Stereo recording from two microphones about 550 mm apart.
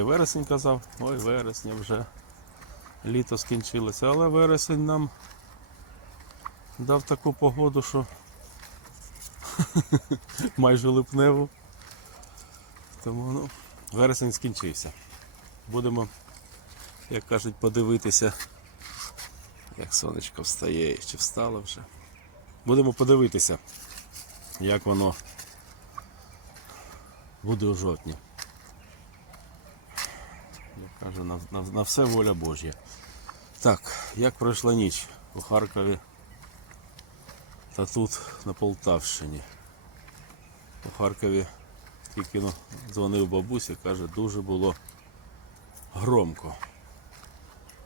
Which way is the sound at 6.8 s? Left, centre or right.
Left.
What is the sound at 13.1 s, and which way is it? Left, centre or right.
Speech, left.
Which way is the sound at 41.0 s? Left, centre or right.
Left.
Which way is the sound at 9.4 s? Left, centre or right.
Left.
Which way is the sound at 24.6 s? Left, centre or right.
Left.